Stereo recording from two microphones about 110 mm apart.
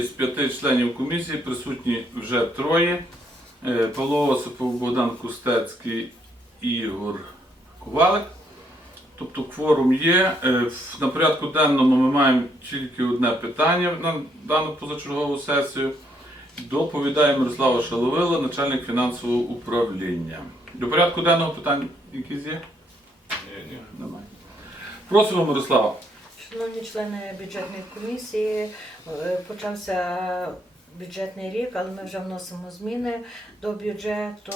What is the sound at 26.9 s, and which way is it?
A woman's voice, 5° left (ahead or behind).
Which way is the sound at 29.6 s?
5° left (ahead or behind).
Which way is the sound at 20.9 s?
15° right (ahead or behind).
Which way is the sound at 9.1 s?
15° right (ahead or behind).